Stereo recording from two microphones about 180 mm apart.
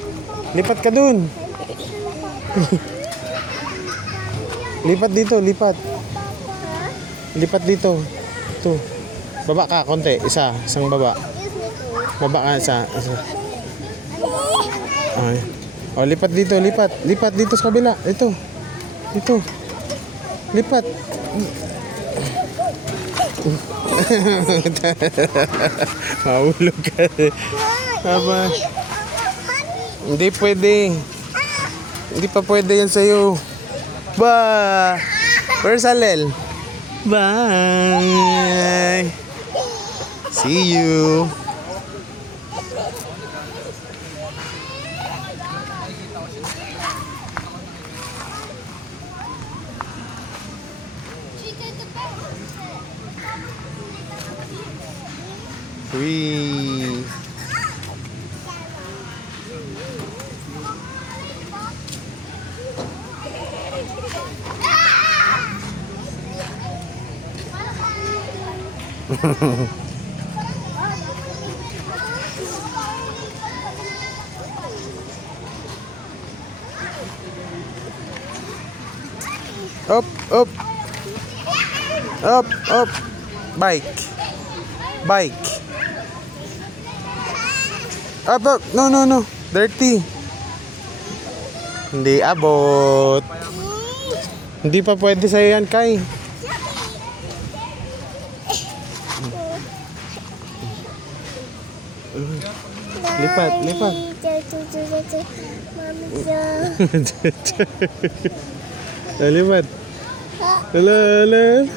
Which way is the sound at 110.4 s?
45° right (ahead or behind).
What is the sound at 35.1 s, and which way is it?
Children playing, 50° left (ahead or behind).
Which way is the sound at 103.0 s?
60° right (ahead or behind).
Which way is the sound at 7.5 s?
55° right (ahead or behind).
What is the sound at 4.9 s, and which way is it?
Speech, 45° right (ahead or behind).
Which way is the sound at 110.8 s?
65° right (ahead or behind).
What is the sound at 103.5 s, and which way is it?
Speech, 30° right (ahead or behind).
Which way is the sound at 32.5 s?
30° right (ahead or behind).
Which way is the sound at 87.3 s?
65° right (ahead or behind).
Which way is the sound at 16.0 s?
55° right (ahead or behind).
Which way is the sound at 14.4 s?
35° right (ahead or behind).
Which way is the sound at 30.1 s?
35° right (ahead or behind).